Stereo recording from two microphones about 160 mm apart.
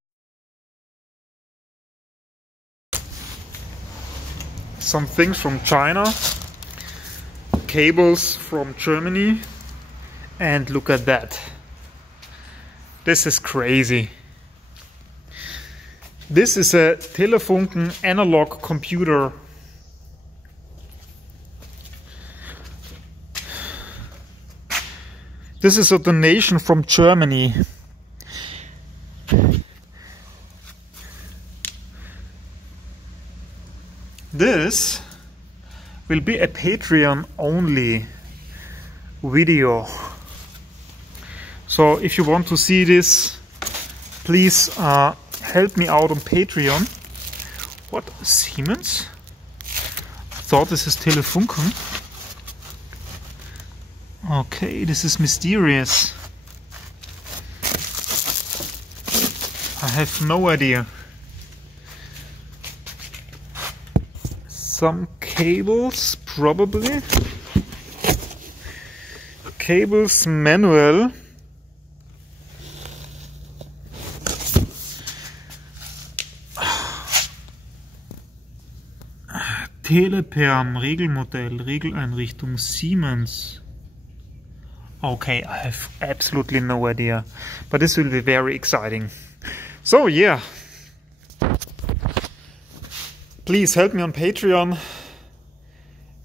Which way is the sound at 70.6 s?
10° left (ahead or behind).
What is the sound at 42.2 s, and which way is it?
Speech, 5° right (ahead or behind).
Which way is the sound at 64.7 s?
5° right (ahead or behind).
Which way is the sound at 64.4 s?
15° left (ahead or behind).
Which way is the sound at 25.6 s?
10° right (ahead or behind).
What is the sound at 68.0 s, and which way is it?
Vehicle, 65° right (ahead or behind).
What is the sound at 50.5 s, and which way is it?
Speech, centre (ahead or behind).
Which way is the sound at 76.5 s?
20° right (ahead or behind).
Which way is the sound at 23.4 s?
10° right (ahead or behind).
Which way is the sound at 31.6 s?
10° left (ahead or behind).